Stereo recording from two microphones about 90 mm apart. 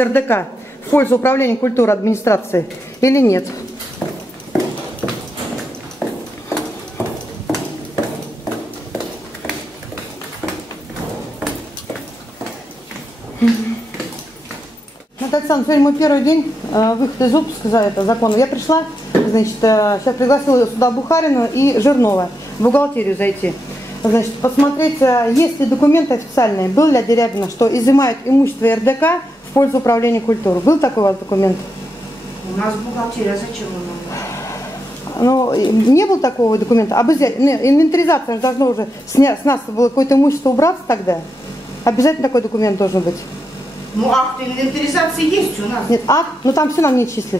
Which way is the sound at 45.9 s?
40° left (ahead or behind).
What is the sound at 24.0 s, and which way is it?
A woman's voice, 30° left (ahead or behind).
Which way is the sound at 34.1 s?
35° left (ahead or behind).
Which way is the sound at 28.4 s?
25° left (ahead or behind).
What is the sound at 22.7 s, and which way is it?
Speech, 20° left (ahead or behind).